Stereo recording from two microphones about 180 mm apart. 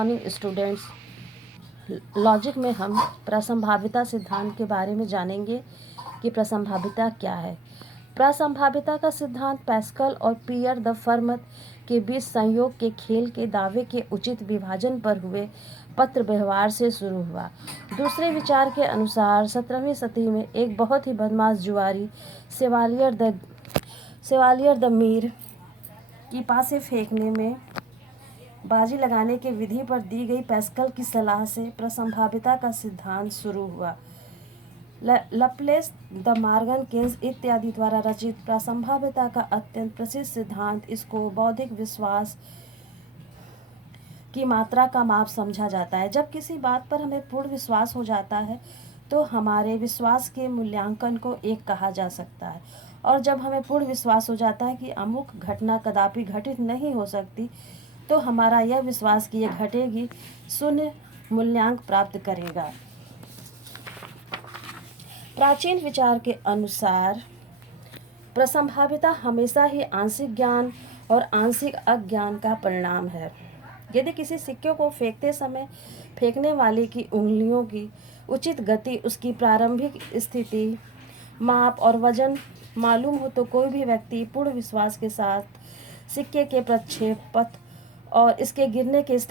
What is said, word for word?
Morning students, logic में हम प्रसंभाव्यता सिद्धांत के बारे में जानेंगे कि प्रसंभाव्यता क्या है। प्रसंभाव्यता का सिद्धांत पैस्कल और पियर द फर्मत के बीच संयोग के खेल के दावे के उचित विभाजन पर हुए पत्र व्यवहार से शुरू हुआ। दूसरे विचार के अनुसार सत्रहवीं सदी में एक बहुत ही बदमाश जुआरी सेवालियर द सेवालियर द मीर की पासे फेंकने में बाजी लगाने के विधि पर दी गई पैस्कल की सलाह से प्रसंभाव्यता का सिद्धांत शुरू हुआ। लप्लेस, द मॉर्गन केन्स इत्यादि द्वारा रचित प्रसंभाव्यता का अत्यंत प्रसिद्ध सिद्धांत इसको बौद्धिक विश्वास की मात्रा का माप समझा जाता है। जब किसी बात पर हमें पूर्ण विश्वास हो जाता है तो हमारे विश्वास के मूल्यांकन को एक कहा जा सकता है, और जब हमें पूर्ण विश्वास हो जाता है कि अमुक घटना कदापि घटित नहीं हो सकती तो हमारा यह विश्वास कि यह घटेगी शून्य मूल्यांक प्राप्त करेगा। प्राचीन विचार के अनुसार प्रसंभाव्यता हमेशा ही आंशिक ज्ञान और आंशिक अज्ञान का परिणाम है। यदि किसी सिक्के को फेंकते समय फेंकने वाले की उंगलियों की उचित गति, उसकी प्रारंभिक स्थिति, माप और वजन मालूम हो तो कोई भी व्यक्ति पूर्ण विश्वास के साथ सिक्के के प्रक्षेप पथ और इसके गिरने के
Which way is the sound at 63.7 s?
20° right (ahead or behind).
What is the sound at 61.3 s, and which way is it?
A woman's voice, 45° right (ahead or behind).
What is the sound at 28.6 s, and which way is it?
A woman's voice, 55° right (ahead or behind).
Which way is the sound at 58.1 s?
45° right (ahead or behind).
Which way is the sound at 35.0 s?
50° right (ahead or behind).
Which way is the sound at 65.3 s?
40° right (ahead or behind).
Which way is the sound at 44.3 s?
50° right (ahead or behind).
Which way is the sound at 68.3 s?
50° right (ahead or behind).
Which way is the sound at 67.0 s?
40° right (ahead or behind).